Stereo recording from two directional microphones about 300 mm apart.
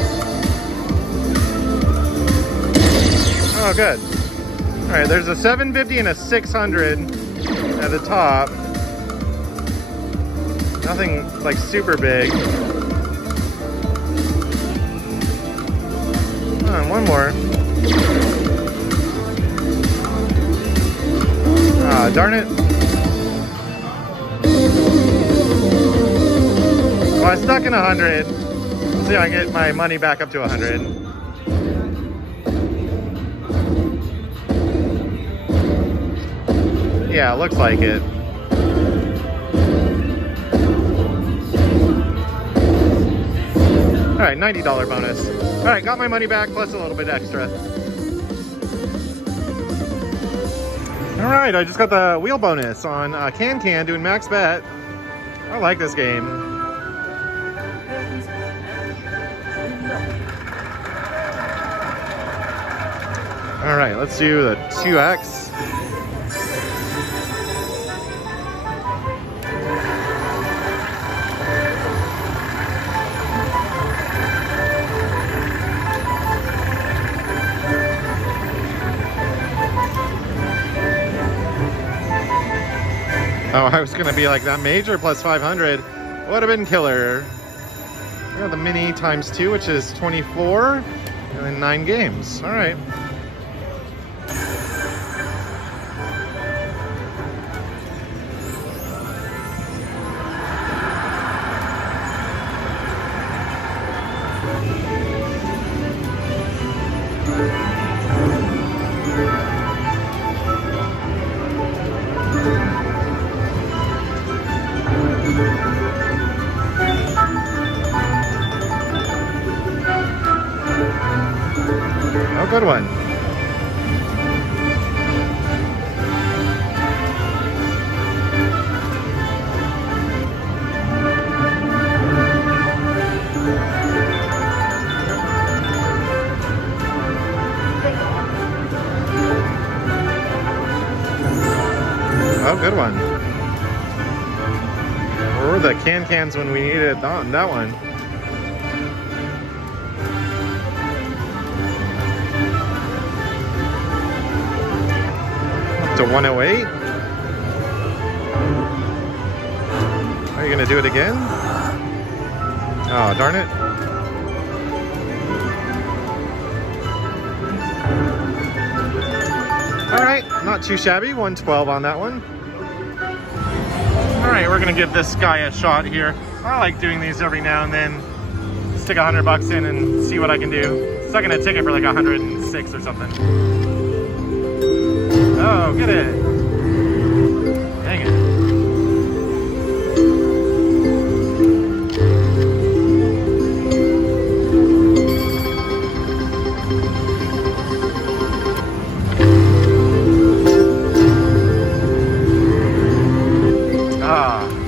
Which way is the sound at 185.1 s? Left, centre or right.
Centre.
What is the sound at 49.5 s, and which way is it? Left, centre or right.
Music, centre.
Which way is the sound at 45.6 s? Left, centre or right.
Centre.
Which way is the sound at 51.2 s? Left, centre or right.
Centre.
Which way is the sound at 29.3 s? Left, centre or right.
Centre.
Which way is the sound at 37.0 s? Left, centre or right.
Centre.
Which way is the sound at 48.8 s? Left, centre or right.
Centre.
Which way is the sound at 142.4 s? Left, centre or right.
Centre.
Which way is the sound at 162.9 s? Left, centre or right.
Centre.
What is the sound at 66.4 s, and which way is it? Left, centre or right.
Music, centre.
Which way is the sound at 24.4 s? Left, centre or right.
Centre.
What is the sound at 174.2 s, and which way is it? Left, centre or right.
Speech, centre.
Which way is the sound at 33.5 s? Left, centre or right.
Centre.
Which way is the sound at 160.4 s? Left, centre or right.
Centre.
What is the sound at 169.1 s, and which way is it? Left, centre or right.
Music, centre.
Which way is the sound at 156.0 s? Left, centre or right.
Centre.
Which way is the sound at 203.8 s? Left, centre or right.
Centre.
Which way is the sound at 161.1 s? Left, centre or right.
Centre.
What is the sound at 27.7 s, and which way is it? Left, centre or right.
Music, centre.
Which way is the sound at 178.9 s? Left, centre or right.
Centre.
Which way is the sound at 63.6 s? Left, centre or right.
Centre.